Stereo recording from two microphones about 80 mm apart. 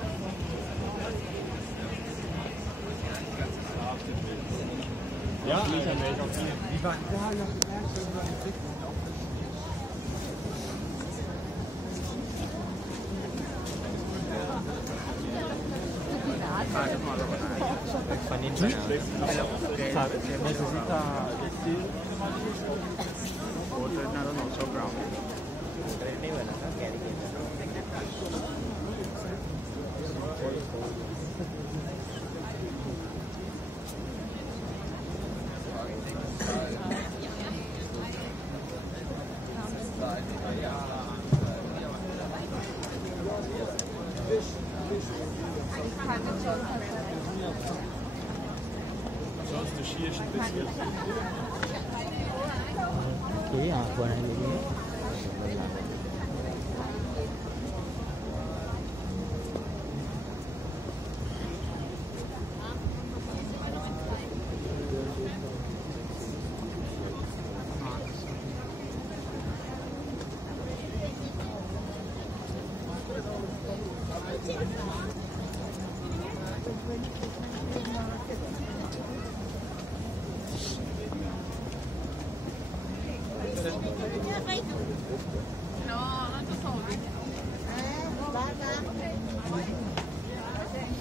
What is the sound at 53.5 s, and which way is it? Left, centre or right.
Speech, right.